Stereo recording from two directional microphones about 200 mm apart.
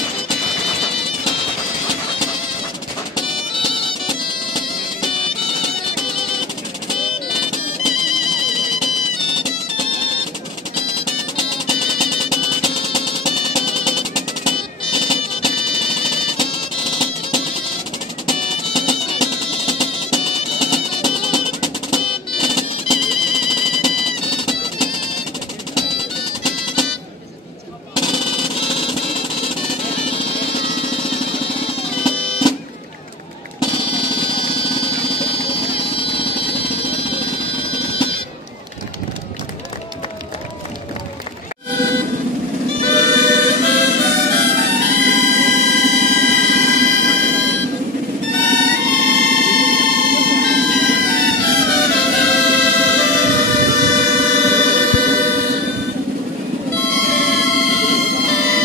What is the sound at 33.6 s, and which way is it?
Music, 25° left (ahead or behind).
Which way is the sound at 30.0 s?
30° left (ahead or behind).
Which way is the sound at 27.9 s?
25° left (ahead or behind).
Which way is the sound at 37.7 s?
25° left (ahead or behind).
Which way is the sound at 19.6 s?
25° left (ahead or behind).